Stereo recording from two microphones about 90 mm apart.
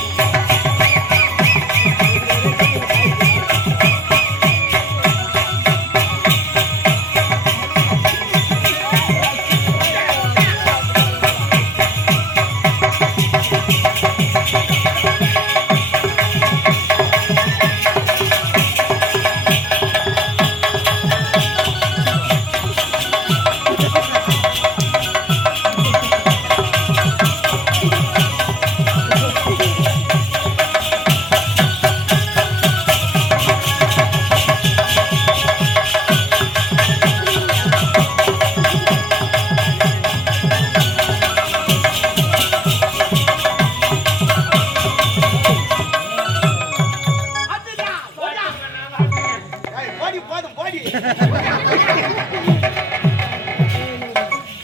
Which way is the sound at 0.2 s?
30° left (ahead or behind).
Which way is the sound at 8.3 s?
30° left (ahead or behind).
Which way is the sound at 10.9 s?
25° left (ahead or behind).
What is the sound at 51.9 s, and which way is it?
Music, 25° left (ahead or behind).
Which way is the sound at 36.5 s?
5° left (ahead or behind).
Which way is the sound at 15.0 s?
25° left (ahead or behind).